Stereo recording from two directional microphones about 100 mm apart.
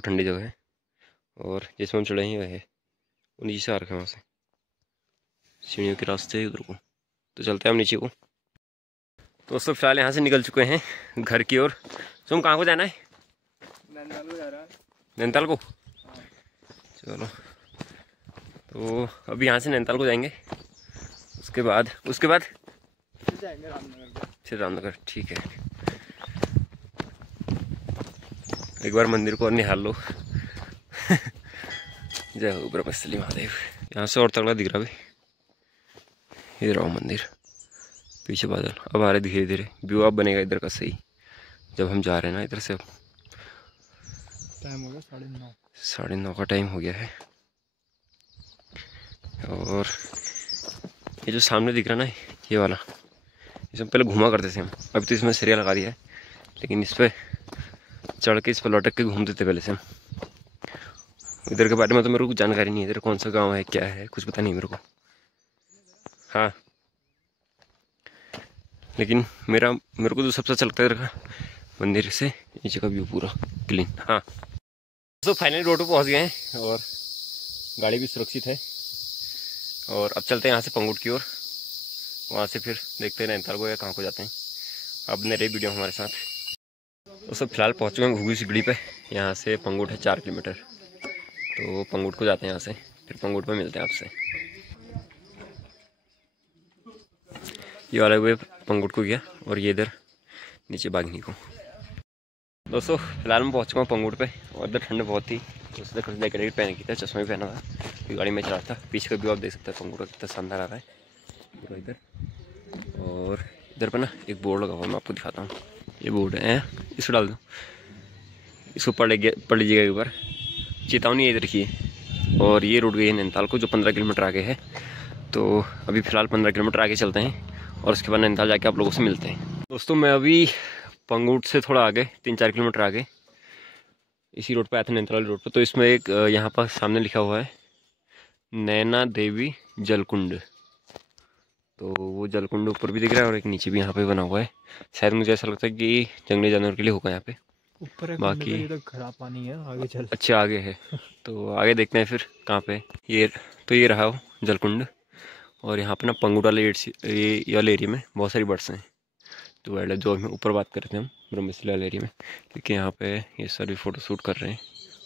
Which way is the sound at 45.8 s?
5° right (ahead or behind).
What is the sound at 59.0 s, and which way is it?
Speech, 5° right (ahead or behind).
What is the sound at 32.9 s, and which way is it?
Speech, 55° right (ahead or behind).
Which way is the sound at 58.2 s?
25° right (ahead or behind).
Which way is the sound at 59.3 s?
15° left (ahead or behind).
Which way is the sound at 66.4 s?
15° left (ahead or behind).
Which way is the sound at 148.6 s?
35° right (ahead or behind).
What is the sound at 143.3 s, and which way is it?
Speech, 40° right (ahead or behind).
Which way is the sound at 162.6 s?
Centre (ahead or behind).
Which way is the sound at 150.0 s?
35° right (ahead or behind).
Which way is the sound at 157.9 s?
15° left (ahead or behind).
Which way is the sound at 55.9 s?
20° right (ahead or behind).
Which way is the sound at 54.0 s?
30° right (ahead or behind).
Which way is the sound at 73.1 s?
70° right (ahead or behind).